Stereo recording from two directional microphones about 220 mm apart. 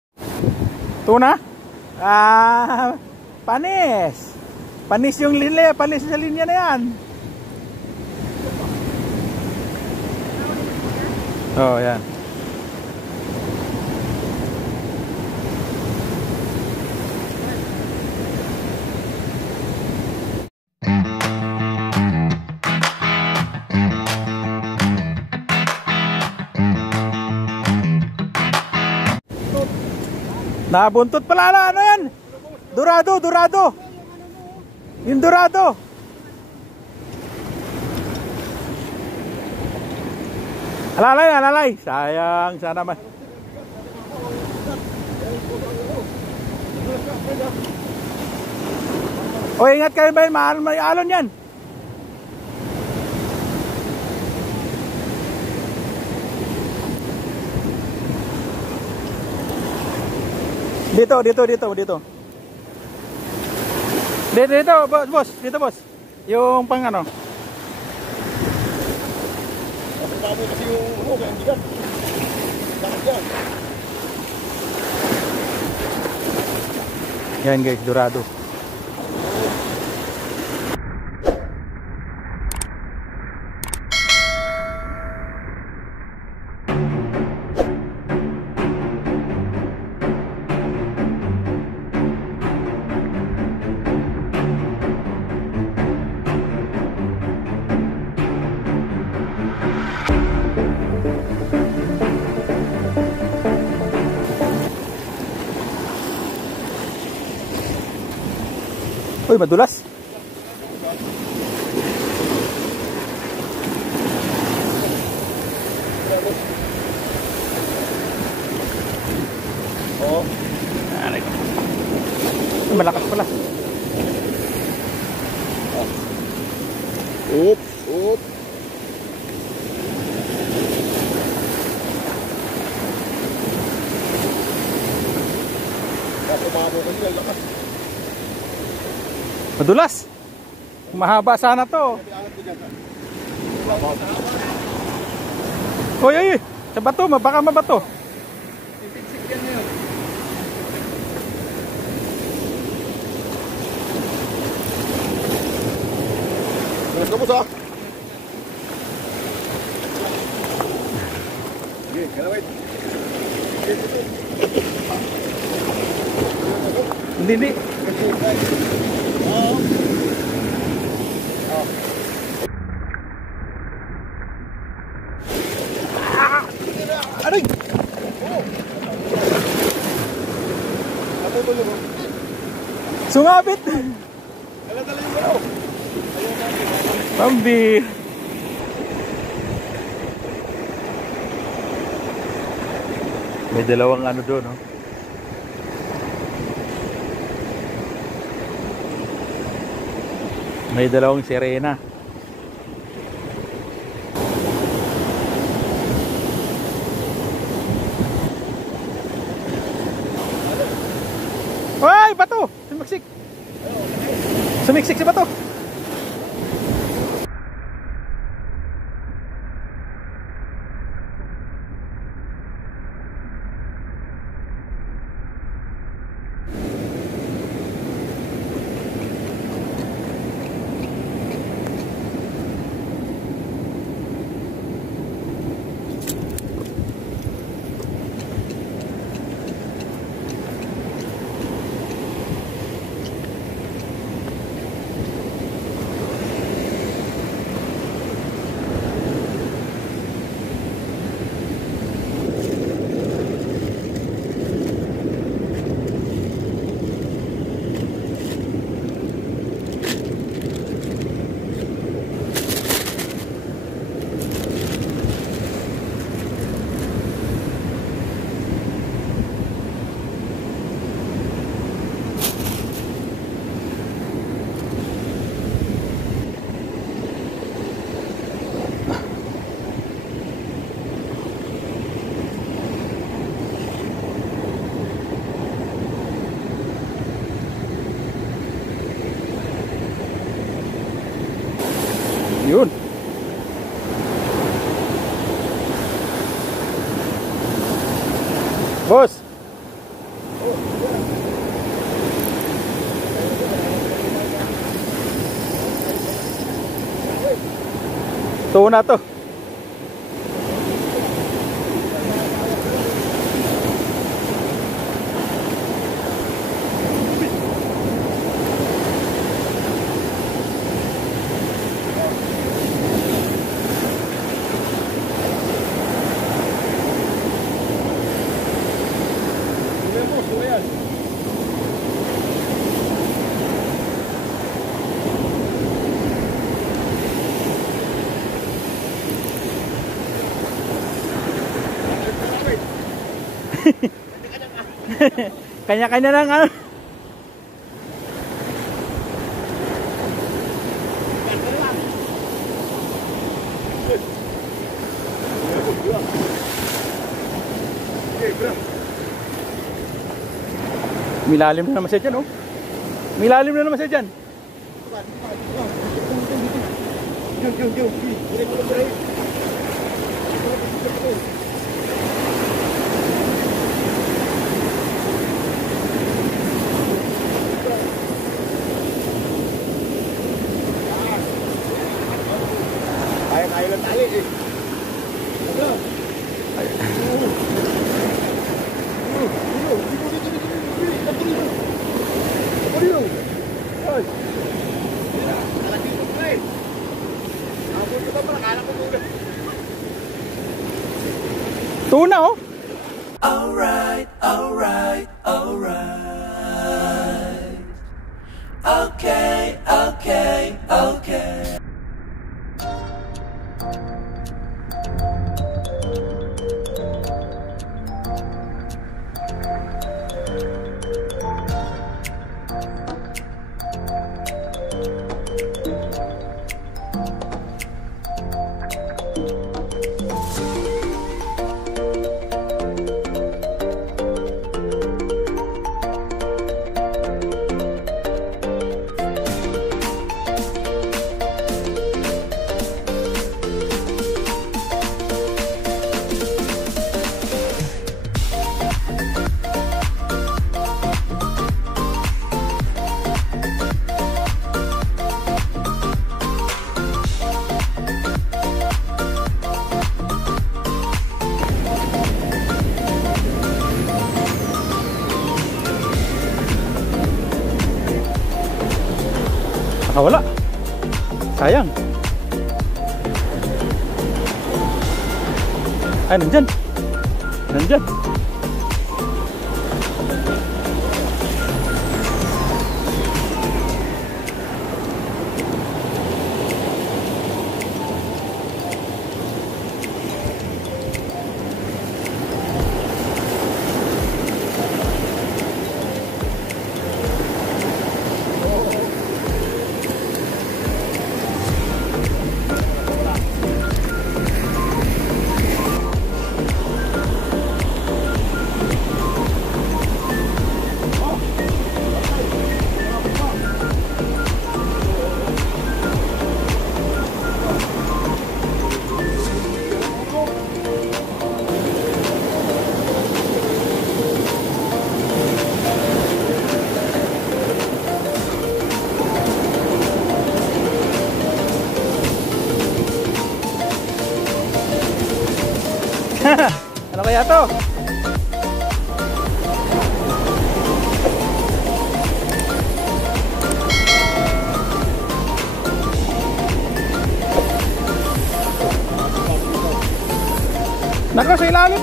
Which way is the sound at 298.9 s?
5° left (ahead or behind).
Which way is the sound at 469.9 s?
Centre (ahead or behind).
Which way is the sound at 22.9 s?
20° right (ahead or behind).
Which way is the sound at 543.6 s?
Centre (ahead or behind).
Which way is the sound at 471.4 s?
Centre (ahead or behind).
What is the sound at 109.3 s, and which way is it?
Speech, 10° left (ahead or behind).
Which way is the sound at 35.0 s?
10° left (ahead or behind).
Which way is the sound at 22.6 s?
Centre (ahead or behind).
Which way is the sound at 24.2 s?
15° right (ahead or behind).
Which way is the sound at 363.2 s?
10° right (ahead or behind).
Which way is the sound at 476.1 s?
5° left (ahead or behind).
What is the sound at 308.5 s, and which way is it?
Speech, 5° left (ahead or behind).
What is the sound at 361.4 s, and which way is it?
Speech, 5° right (ahead or behind).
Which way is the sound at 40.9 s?
10° left (ahead or behind).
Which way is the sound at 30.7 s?
10° left (ahead or behind).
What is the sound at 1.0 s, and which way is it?
Speech, 10° left (ahead or behind).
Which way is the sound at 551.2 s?
10° left (ahead or behind).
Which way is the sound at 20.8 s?
15° right (ahead or behind).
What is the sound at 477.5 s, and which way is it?
Music, centre (ahead or behind).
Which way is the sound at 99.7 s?
Centre (ahead or behind).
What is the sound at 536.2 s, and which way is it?
Music, 5° right (ahead or behind).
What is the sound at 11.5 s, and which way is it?
Speech, 10° left (ahead or behind).